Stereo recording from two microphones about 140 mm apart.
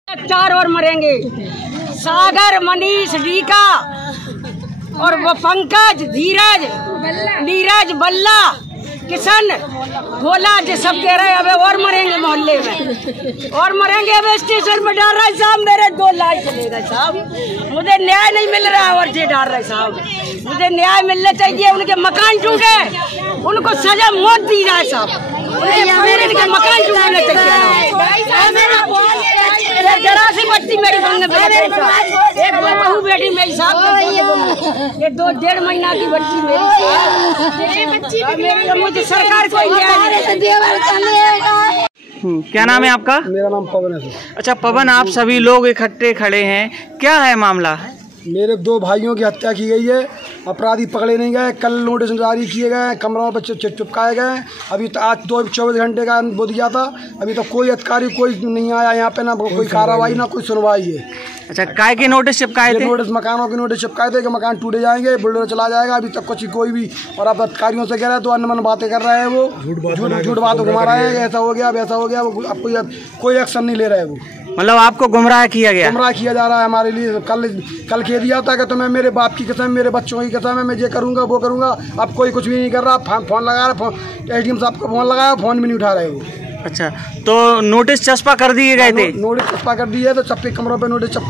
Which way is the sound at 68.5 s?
5° left (ahead or behind).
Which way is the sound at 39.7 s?
20° left (ahead or behind).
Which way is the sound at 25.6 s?
50° left (ahead or behind).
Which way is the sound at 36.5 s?
40° left (ahead or behind).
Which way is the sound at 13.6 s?
5° left (ahead or behind).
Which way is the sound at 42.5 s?
5° right (ahead or behind).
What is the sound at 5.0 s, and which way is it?
A woman's voice, 10° left (ahead or behind).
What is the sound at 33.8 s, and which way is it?
Speech, 50° left (ahead or behind).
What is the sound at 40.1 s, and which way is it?
Speech, 40° left (ahead or behind).